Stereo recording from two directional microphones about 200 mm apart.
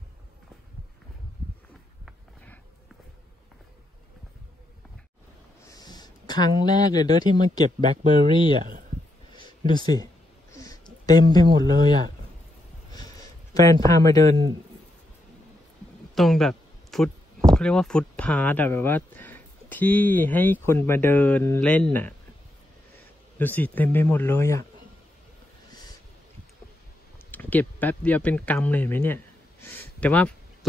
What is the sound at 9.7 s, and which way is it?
Speech, 20° left (ahead or behind).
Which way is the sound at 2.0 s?
10° left (ahead or behind).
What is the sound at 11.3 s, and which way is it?
Speech, 20° left (ahead or behind).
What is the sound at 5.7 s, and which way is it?
Speech, 20° left (ahead or behind).